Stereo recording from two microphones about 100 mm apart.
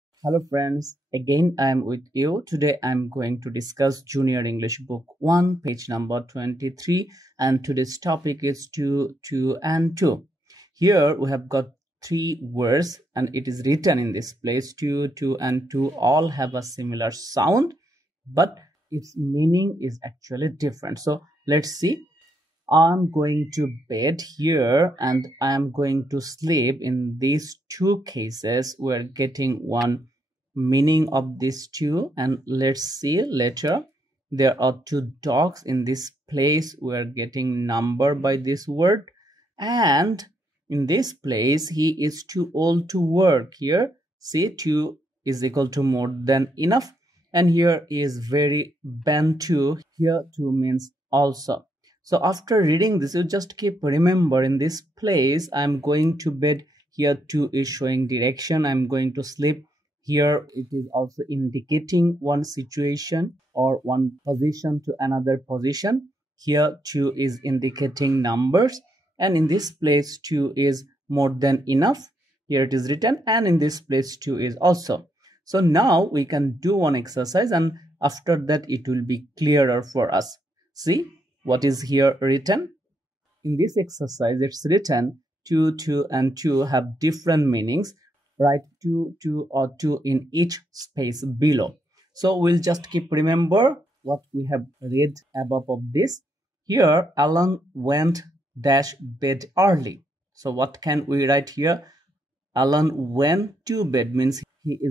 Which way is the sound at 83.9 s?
40° right (ahead or behind).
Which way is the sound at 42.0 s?
40° right (ahead or behind).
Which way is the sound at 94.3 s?
35° right (ahead or behind).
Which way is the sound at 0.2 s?
35° right (ahead or behind).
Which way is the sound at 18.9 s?
35° right (ahead or behind).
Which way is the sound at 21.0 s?
40° right (ahead or behind).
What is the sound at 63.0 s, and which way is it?
Speech, 40° right (ahead or behind).